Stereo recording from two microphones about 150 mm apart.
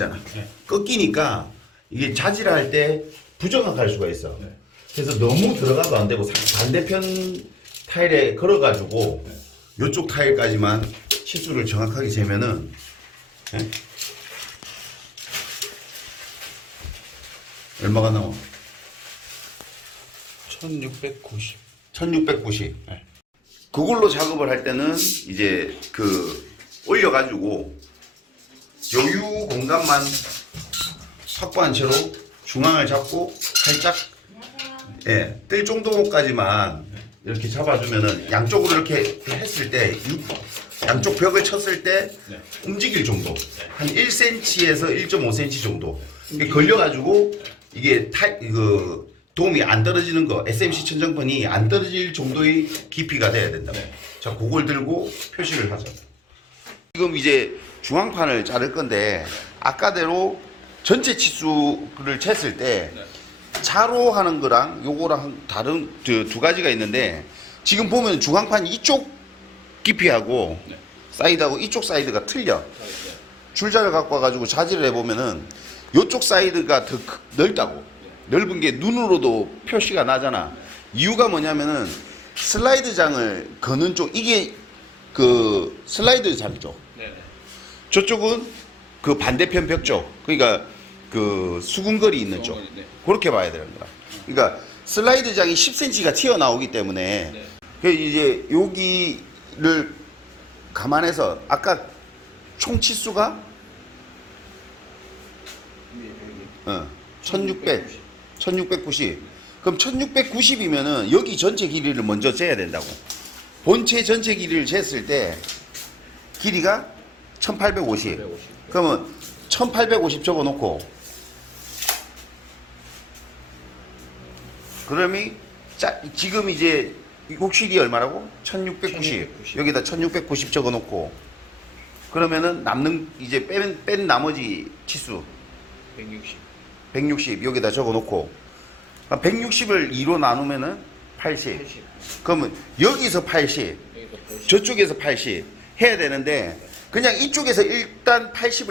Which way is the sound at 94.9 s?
35° right (ahead or behind).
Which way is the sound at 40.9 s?
25° right (ahead or behind).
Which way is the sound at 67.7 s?
20° right (ahead or behind).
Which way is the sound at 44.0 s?
35° right (ahead or behind).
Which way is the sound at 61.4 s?
15° right (ahead or behind).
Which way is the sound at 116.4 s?
25° right (ahead or behind).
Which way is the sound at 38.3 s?
30° right (ahead or behind).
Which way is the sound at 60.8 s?
35° right (ahead or behind).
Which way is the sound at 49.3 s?
55° right (ahead or behind).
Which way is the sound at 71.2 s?
15° right (ahead or behind).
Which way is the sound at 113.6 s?
35° right (ahead or behind).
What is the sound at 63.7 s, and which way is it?
A man's voice, 35° right (ahead or behind).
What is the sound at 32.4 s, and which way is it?
Speech, 40° right (ahead or behind).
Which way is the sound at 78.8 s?
20° right (ahead or behind).